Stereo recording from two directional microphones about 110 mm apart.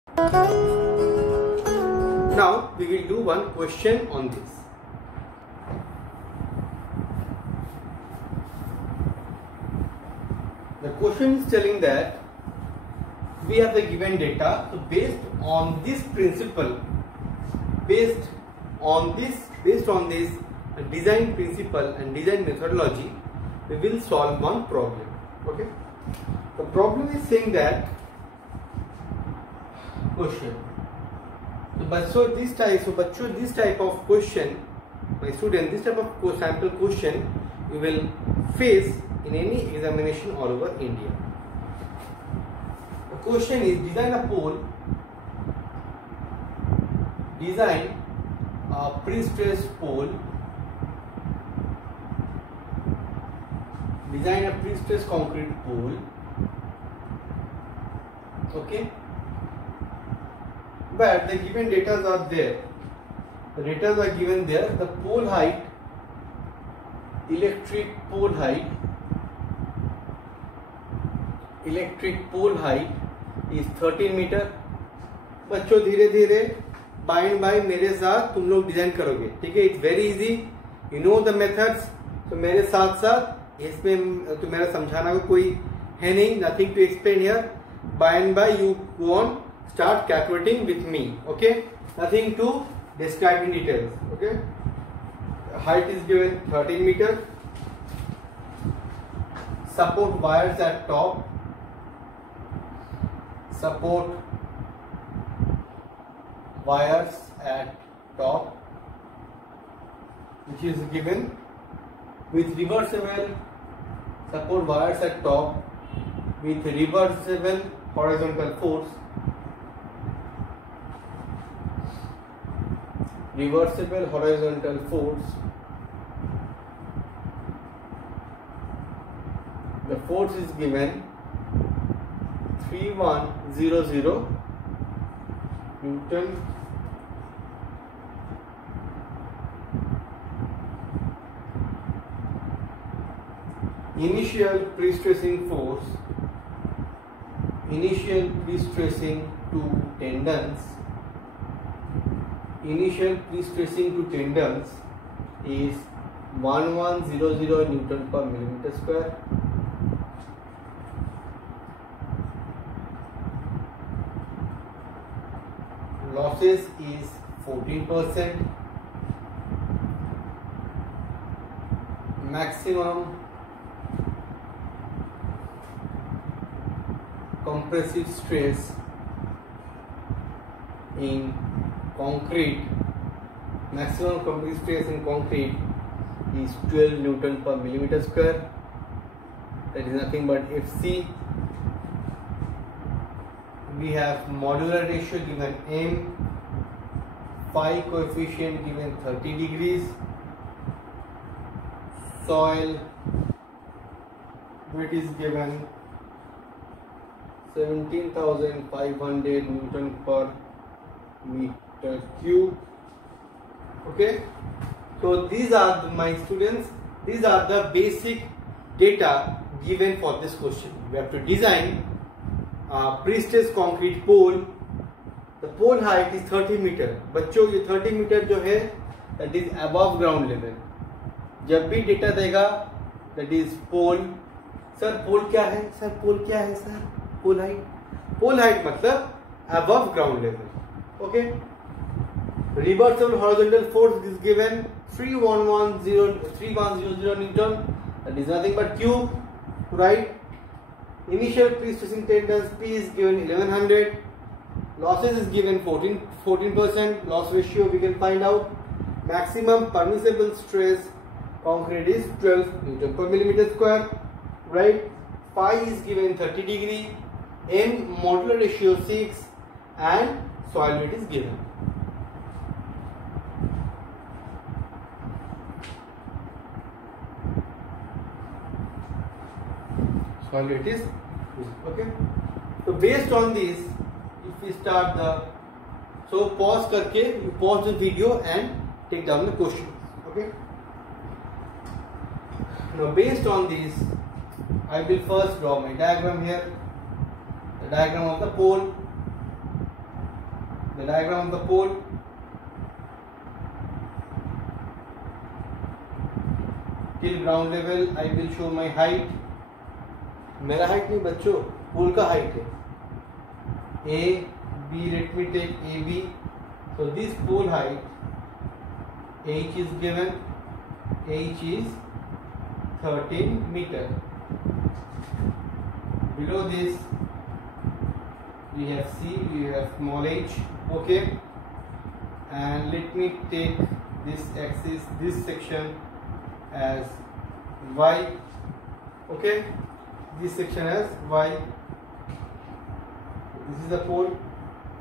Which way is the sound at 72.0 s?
Centre (ahead or behind).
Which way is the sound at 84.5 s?
25° right (ahead or behind).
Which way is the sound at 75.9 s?
30° right (ahead or behind).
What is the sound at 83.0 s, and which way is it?
A man's voice, 20° right (ahead or behind).